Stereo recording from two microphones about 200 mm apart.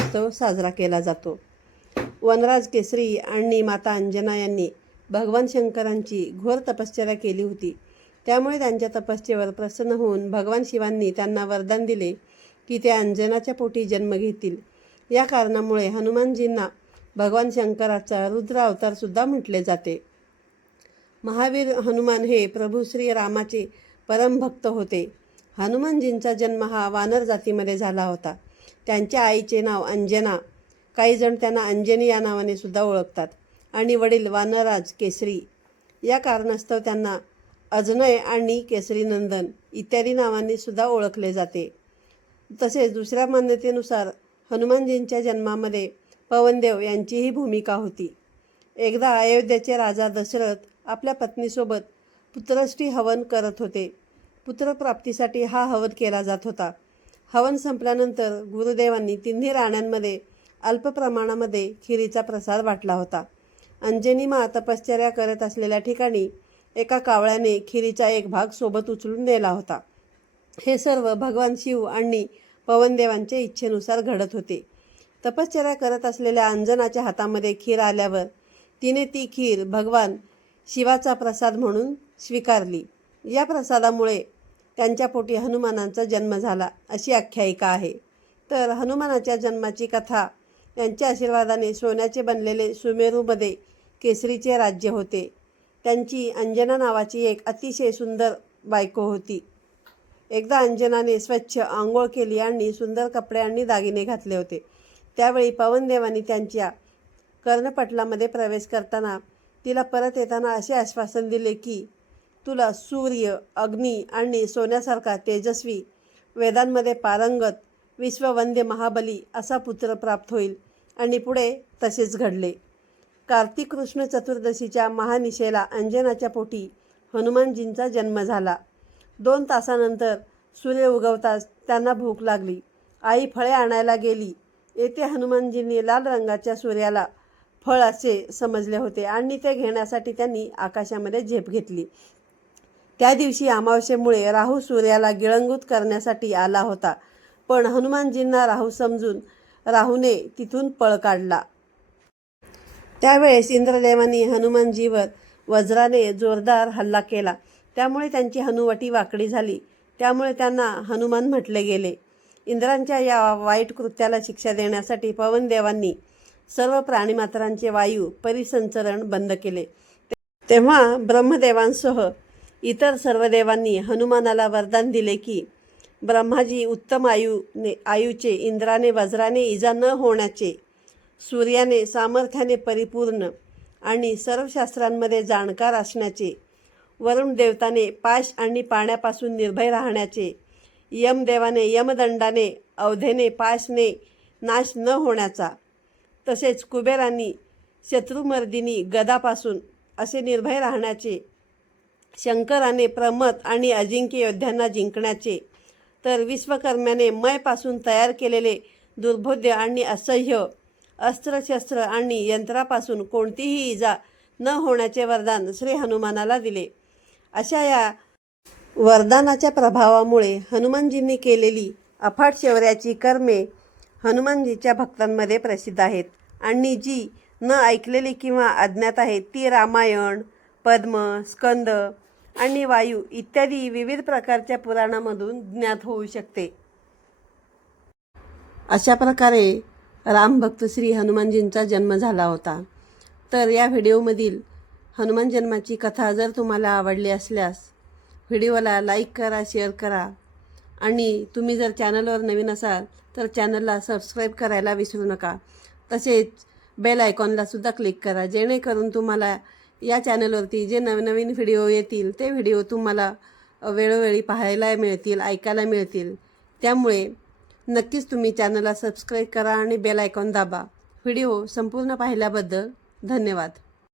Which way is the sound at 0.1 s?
20° right (ahead or behind).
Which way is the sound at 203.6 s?
25° left (ahead or behind).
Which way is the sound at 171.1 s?
10° right (ahead or behind).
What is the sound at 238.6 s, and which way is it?
Speech, 25° right (ahead or behind).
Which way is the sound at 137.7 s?
10° right (ahead or behind).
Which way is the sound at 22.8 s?
25° right (ahead or behind).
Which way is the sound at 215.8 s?
Centre (ahead or behind).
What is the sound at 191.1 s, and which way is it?
Speech, 5° right (ahead or behind).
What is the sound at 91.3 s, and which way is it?
A woman's voice, 15° right (ahead or behind).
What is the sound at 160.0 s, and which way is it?
A man's voice, 5° right (ahead or behind).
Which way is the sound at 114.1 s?
15° right (ahead or behind).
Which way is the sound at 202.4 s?
Centre (ahead or behind).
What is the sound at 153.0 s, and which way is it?
Speech, 20° right (ahead or behind).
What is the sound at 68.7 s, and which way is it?
A woman's voice, 10° right (ahead or behind).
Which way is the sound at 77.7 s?
20° right (ahead or behind).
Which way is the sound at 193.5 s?
25° left (ahead or behind).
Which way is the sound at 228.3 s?
Centre (ahead or behind).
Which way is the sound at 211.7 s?
5° right (ahead or behind).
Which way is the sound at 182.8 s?
10° right (ahead or behind).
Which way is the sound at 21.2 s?
25° right (ahead or behind).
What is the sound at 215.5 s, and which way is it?
A woman's voice, 20° left (ahead or behind).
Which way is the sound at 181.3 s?
5° right (ahead or behind).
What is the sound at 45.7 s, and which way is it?
A woman's voice, 20° right (ahead or behind).